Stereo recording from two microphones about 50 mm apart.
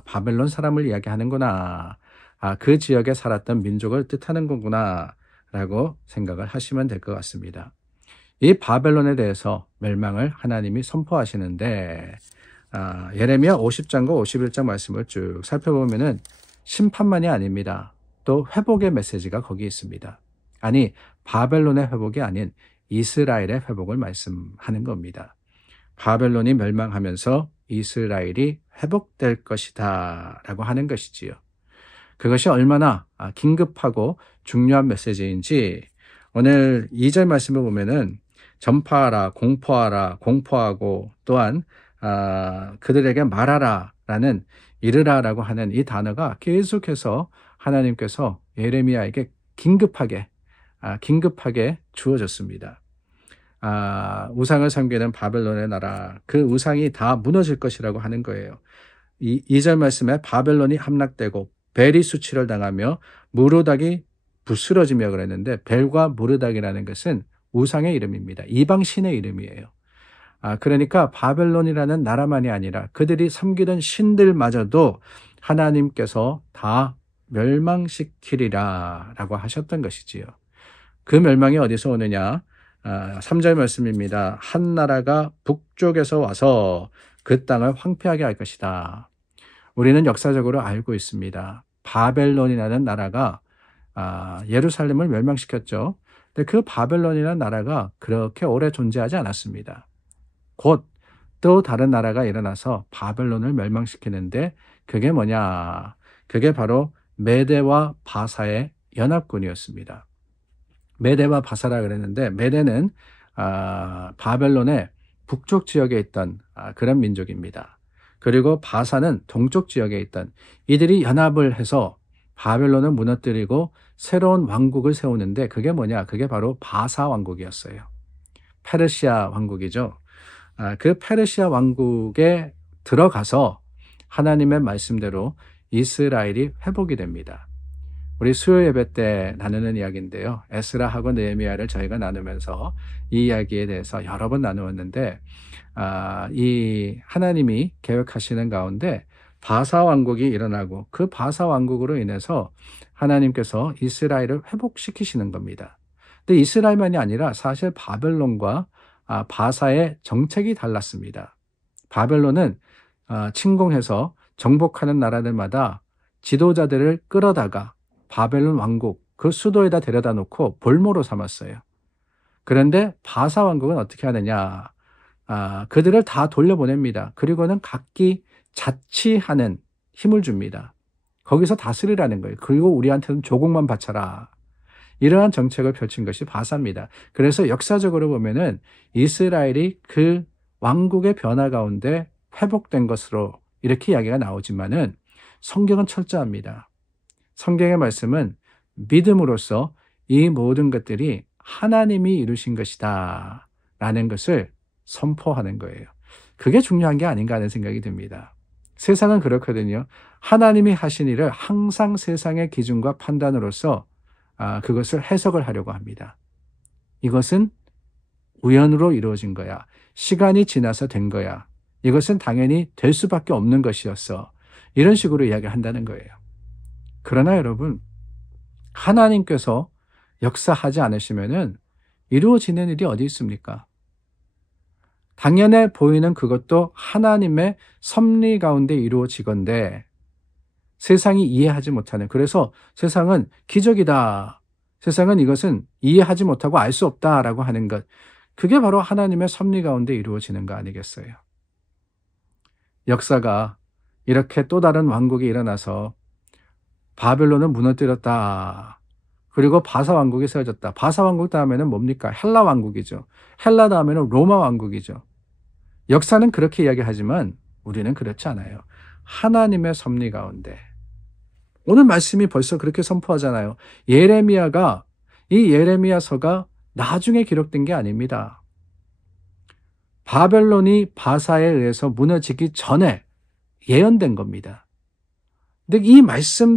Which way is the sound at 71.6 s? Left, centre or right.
Left.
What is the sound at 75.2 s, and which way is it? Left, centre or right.
Speech, left.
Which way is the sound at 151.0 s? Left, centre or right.
Left.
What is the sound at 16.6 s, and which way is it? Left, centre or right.
Speech, left.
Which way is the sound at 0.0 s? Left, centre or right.
Centre.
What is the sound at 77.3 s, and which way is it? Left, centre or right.
Speech, centre.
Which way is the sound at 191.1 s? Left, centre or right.
Left.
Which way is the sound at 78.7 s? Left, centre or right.
Left.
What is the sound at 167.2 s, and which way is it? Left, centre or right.
Speech, left.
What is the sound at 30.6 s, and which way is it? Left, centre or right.
Speech, left.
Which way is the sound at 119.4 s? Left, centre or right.
Left.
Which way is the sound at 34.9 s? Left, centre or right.
Centre.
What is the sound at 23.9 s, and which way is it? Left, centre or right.
Speech, left.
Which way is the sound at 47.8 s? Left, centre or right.
Left.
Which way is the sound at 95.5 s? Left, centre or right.
Left.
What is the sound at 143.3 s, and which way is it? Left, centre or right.
Speech, left.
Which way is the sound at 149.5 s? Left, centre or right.
Centre.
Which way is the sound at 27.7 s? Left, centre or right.
Left.